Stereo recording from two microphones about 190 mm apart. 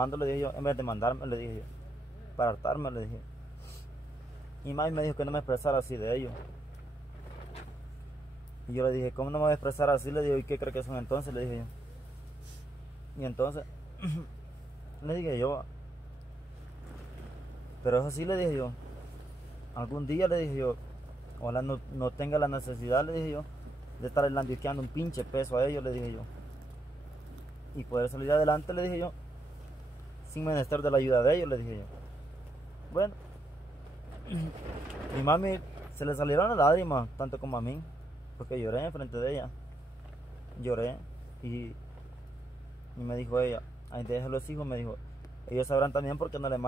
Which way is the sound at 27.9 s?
15° left (ahead or behind).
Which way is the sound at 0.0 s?
15° left (ahead or behind).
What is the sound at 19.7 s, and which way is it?
Speech, 15° left (ahead or behind).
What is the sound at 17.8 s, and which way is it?
Speech, 15° left (ahead or behind).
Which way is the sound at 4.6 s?
15° left (ahead or behind).